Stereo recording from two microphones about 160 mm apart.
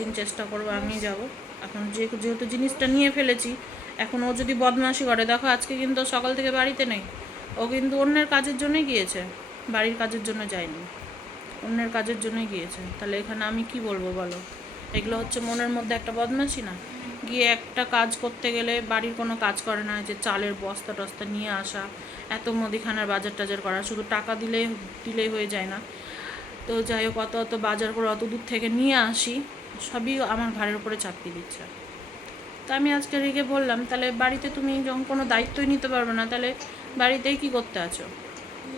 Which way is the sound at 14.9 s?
5° right (ahead or behind).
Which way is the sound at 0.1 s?
15° right (ahead or behind).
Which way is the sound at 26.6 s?
10° right (ahead or behind).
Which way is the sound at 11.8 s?
10° right (ahead or behind).